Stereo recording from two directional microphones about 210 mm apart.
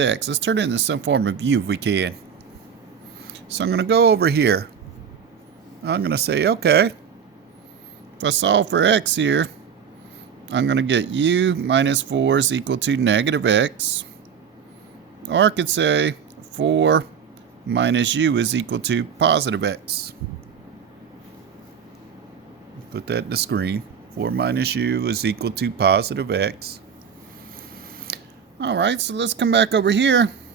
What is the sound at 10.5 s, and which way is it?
Speech, 60° right (ahead or behind).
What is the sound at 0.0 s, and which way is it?
Speech, 60° right (ahead or behind).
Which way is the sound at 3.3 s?
55° right (ahead or behind).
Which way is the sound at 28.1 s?
50° right (ahead or behind).